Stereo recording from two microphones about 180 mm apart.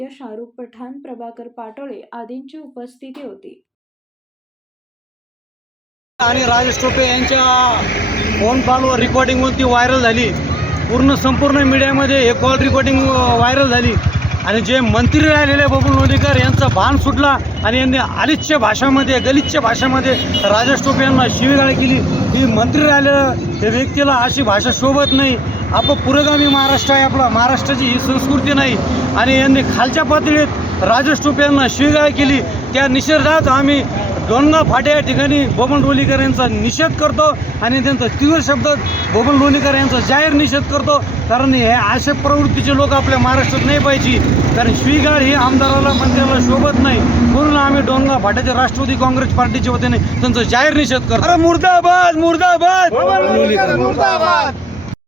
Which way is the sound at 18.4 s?
5° left (ahead or behind).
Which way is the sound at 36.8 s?
10° left (ahead or behind).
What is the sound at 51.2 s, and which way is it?
A man's voice, 15° right (ahead or behind).